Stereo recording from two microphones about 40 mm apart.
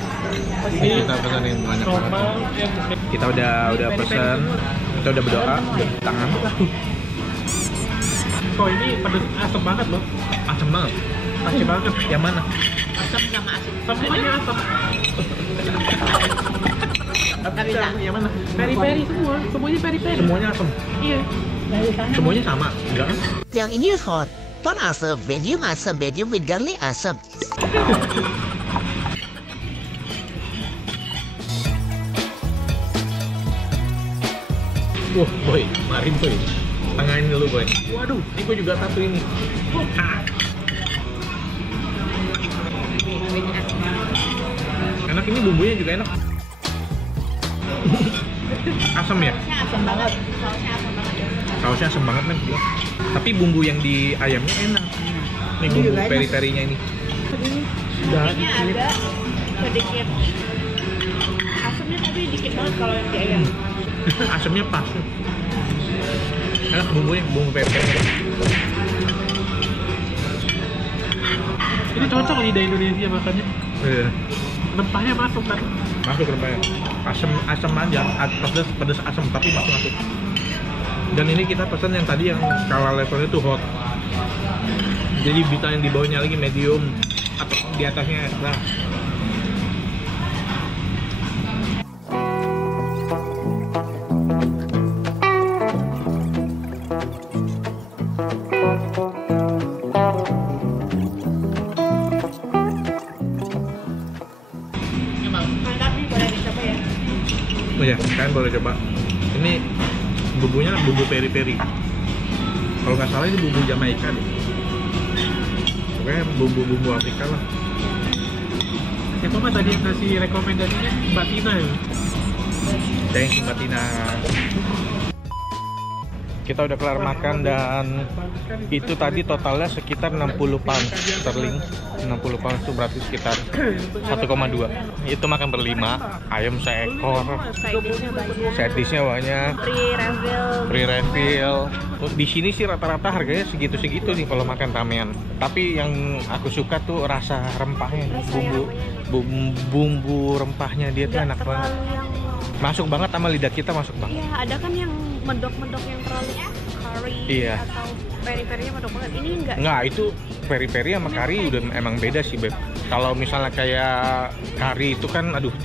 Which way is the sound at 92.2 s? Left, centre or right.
Centre.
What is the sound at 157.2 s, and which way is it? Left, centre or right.
Speech, left.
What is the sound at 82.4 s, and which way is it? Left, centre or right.
Speech, centre.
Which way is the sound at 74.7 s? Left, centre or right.
Left.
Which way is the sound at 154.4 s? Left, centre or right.
Left.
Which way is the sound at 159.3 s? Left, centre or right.
Left.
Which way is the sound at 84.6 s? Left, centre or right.
Left.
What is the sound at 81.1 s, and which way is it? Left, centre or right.
A man's voice, left.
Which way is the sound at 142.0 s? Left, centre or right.
Left.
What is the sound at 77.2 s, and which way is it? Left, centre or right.
A man's voice, left.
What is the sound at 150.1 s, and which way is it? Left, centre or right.
Speech, left.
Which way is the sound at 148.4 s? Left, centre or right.
Left.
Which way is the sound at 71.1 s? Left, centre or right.
Left.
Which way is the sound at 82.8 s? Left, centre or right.
Left.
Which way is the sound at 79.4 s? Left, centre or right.
Left.